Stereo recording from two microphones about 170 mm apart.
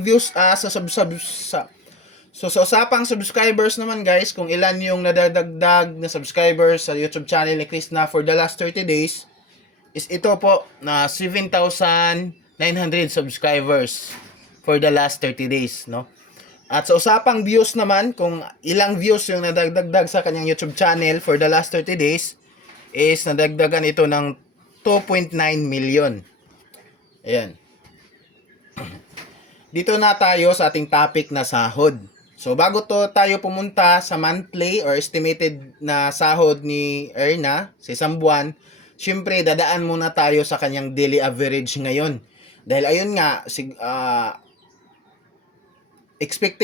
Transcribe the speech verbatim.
views uh, sa sub sub sa So sa so, usapang subscribers naman guys, kung ilan yung nadadagdag na subscribers sa YouTube channel ni Chris na for the last thirty days is ito po na seven thousand nine hundred subscribers for the last thirty days, no? At sa usapang views naman, kung ilang views yung nadagdag sa kanyang YouTube channel for the last thirty days is nadagdagan ito ng two point nine million. Ayan. Dito na tayo sa ating topic na sahod. So bago to tayo pumunta sa monthly or estimated na sahod ni Erna sa isang buwan, syempre dadaan muna tayo sa kanyang daily average ngayon. Dahil ayun nga, sig, uh, expected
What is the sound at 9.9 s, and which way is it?
Speech, 50° left (ahead or behind).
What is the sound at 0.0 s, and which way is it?
Speech, 45° left (ahead or behind).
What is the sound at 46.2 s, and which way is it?
Speech, 40° left (ahead or behind).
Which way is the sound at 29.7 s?
40° left (ahead or behind).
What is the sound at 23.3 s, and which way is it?
Speech, 50° left (ahead or behind).